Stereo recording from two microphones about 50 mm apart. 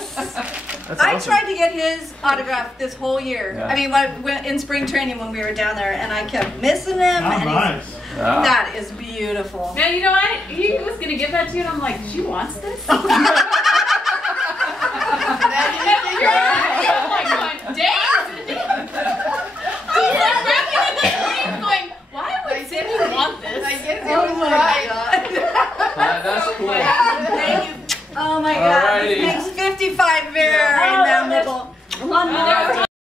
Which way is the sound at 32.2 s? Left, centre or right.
Left.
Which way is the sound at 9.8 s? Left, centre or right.
Left.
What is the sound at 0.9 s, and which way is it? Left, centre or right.
A woman's voice, centre.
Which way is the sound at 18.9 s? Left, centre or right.
Right.